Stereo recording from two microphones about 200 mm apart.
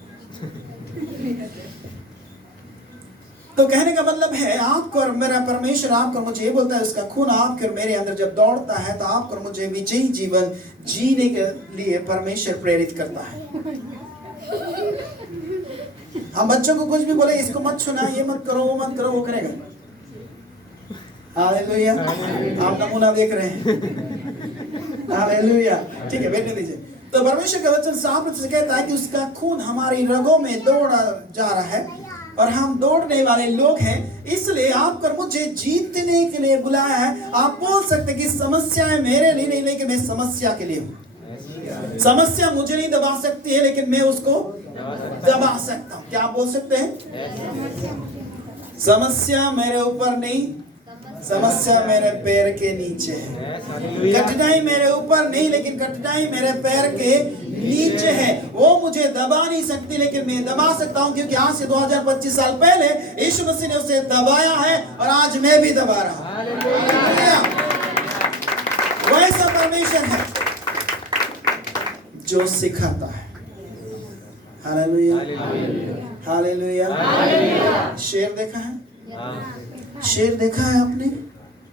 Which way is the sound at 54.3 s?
45° right (ahead or behind).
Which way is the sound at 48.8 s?
45° right (ahead or behind).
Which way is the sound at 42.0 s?
45° right (ahead or behind).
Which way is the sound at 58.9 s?
45° right (ahead or behind).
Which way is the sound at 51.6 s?
45° right (ahead or behind).